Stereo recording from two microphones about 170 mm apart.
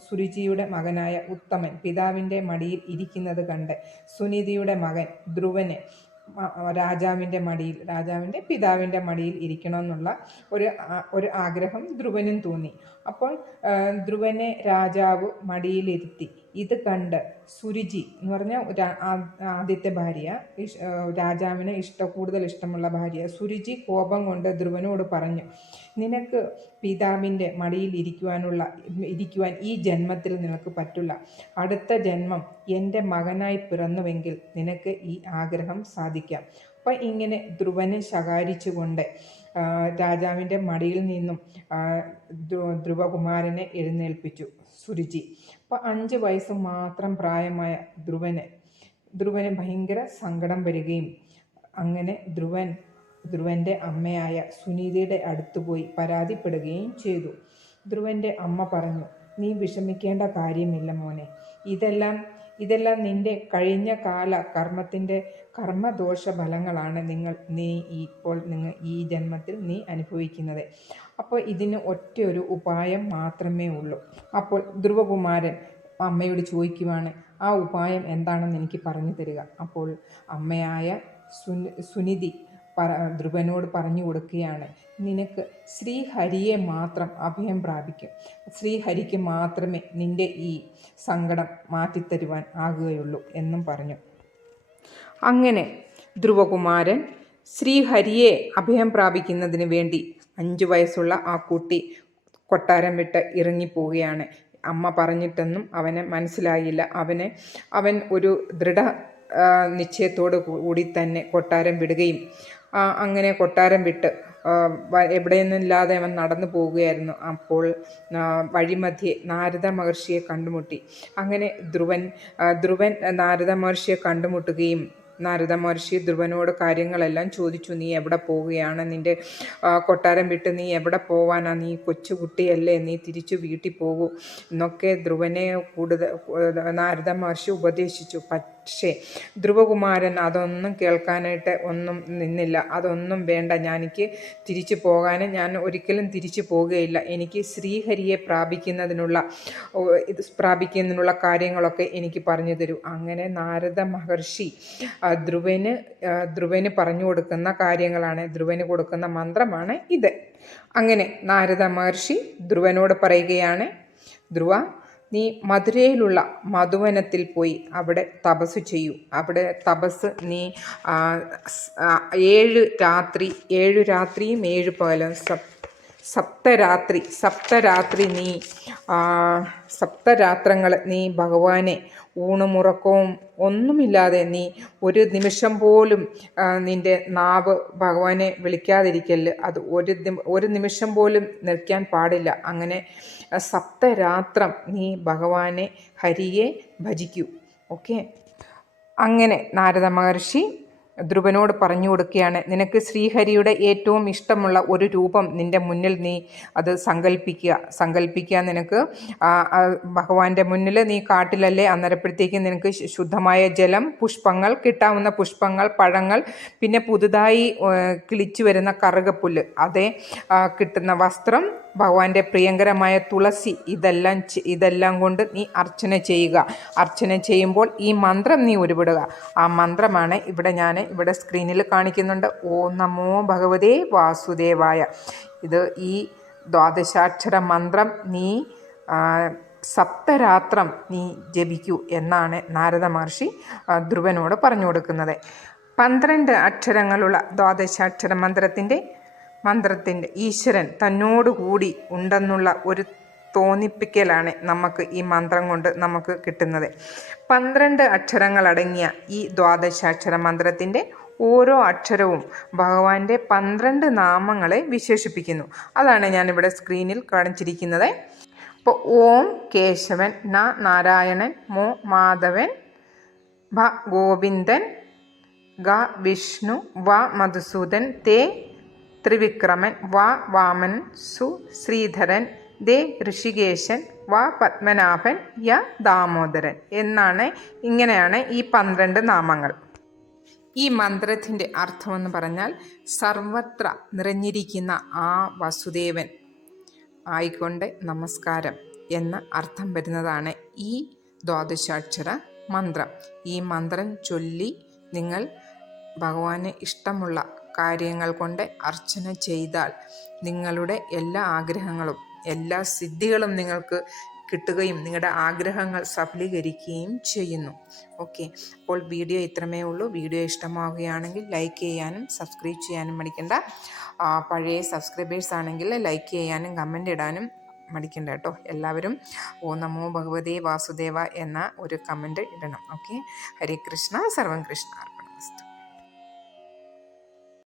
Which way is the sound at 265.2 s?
40° left (ahead or behind).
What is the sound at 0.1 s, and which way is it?
Speech, 40° left (ahead or behind).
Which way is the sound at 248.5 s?
40° left (ahead or behind).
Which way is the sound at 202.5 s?
5° left (ahead or behind).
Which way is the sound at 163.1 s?
25° right (ahead or behind).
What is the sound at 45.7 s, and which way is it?
Speech, 35° left (ahead or behind).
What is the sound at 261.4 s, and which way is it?
A woman's voice, centre (ahead or behind).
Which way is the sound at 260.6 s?
40° left (ahead or behind).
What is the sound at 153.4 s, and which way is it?
Speech, centre (ahead or behind).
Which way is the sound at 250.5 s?
40° left (ahead or behind).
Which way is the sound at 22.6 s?
35° left (ahead or behind).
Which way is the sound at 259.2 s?
10° left (ahead or behind).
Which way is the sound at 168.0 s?
Centre (ahead or behind).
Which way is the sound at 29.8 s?
40° left (ahead or behind).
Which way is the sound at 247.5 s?
Centre (ahead or behind).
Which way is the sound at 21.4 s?
35° left (ahead or behind).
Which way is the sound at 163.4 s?
Centre (ahead or behind).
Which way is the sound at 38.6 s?
40° left (ahead or behind).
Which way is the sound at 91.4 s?
35° left (ahead or behind).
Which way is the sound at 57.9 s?
35° left (ahead or behind).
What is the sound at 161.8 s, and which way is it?
Speech, centre (ahead or behind).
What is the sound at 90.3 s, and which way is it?
Speech, centre (ahead or behind).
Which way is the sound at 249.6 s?
5° left (ahead or behind).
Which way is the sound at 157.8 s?
Centre (ahead or behind).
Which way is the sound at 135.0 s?
Centre (ahead or behind).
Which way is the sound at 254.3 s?
40° left (ahead or behind).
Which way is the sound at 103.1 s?
Centre (ahead or behind).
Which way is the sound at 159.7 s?
20° right (ahead or behind).